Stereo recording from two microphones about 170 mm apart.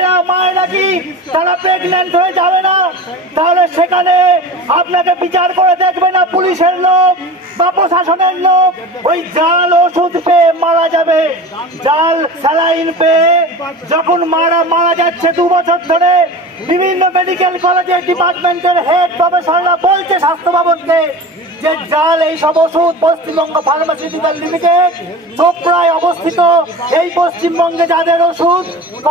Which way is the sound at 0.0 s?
35° right (ahead or behind).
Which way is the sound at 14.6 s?
45° right (ahead or behind).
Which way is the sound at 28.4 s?
35° right (ahead or behind).